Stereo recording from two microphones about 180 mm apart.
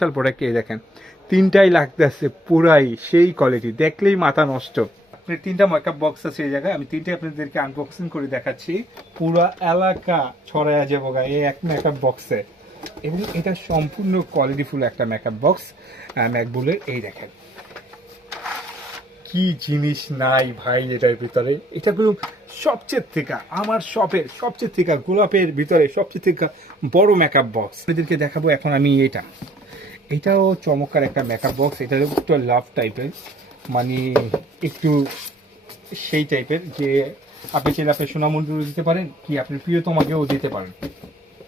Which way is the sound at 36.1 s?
45° right (ahead or behind).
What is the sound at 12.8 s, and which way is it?
Speech, 60° right (ahead or behind).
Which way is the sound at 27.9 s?
70° right (ahead or behind).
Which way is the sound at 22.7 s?
10° right (ahead or behind).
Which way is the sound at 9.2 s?
40° right (ahead or behind).